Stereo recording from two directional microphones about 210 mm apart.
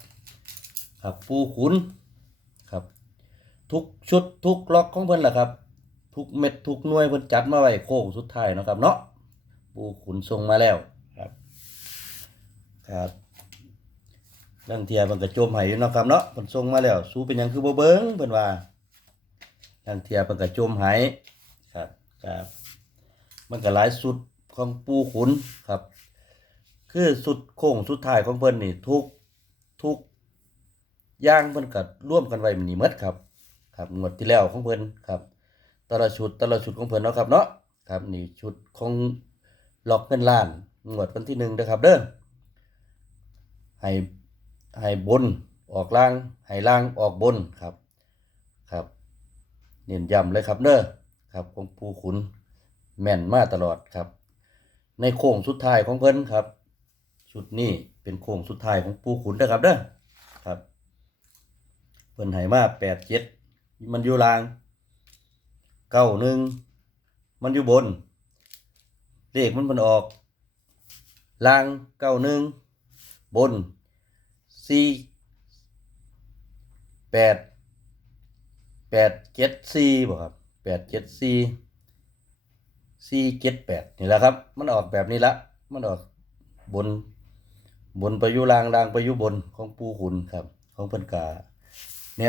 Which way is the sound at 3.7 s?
25° right (ahead or behind).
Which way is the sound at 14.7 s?
25° right (ahead or behind).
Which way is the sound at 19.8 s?
20° right (ahead or behind).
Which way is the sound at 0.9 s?
25° right (ahead or behind).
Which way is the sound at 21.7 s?
25° right (ahead or behind).